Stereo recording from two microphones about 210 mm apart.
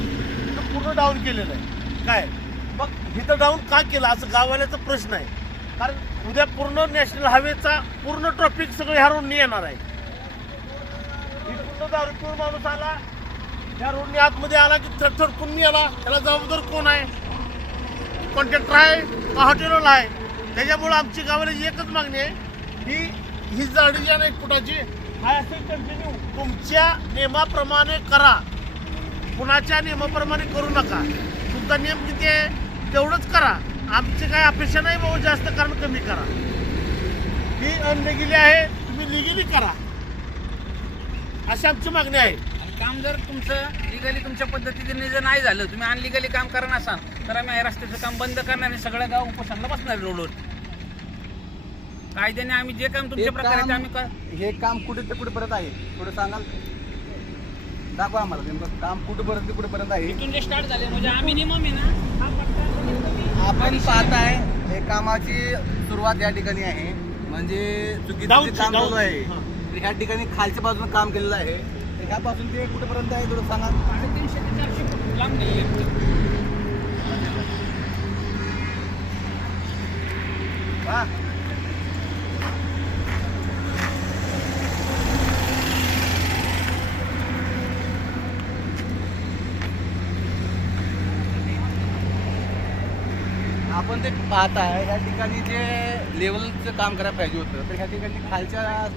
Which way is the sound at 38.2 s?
Centre (ahead or behind).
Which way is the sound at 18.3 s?
Centre (ahead or behind).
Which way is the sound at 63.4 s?
15° left (ahead or behind).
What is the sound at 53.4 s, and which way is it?
Speech, 50° right (ahead or behind).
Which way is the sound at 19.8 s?
Centre (ahead or behind).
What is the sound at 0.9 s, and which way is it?
Speech, 5° left (ahead or behind).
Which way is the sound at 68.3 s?
35° left (ahead or behind).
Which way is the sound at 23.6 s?
20° left (ahead or behind).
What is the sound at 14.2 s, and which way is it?
Speech, 10° left (ahead or behind).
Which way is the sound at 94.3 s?
5° left (ahead or behind).